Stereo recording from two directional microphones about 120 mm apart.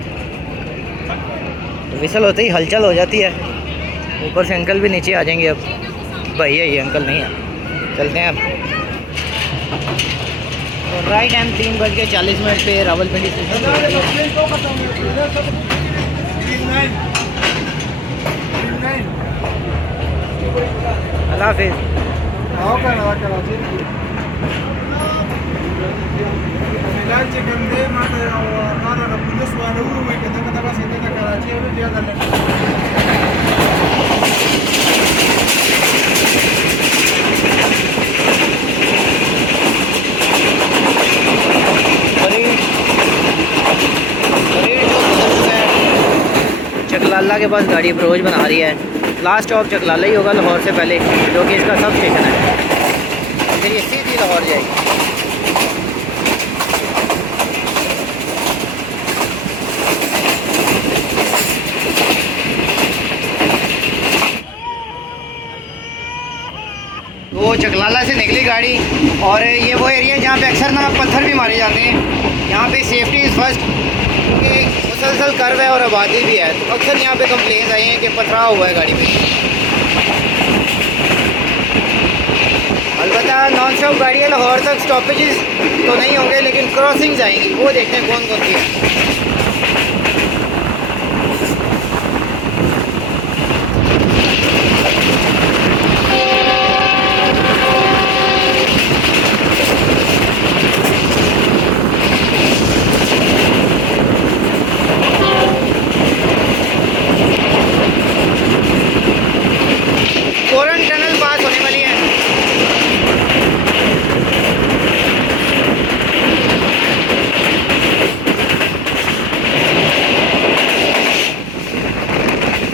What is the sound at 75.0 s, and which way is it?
Speech, 30° right (ahead or behind).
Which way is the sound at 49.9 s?
5° left (ahead or behind).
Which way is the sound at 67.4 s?
5° right (ahead or behind).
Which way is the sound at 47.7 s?
5° left (ahead or behind).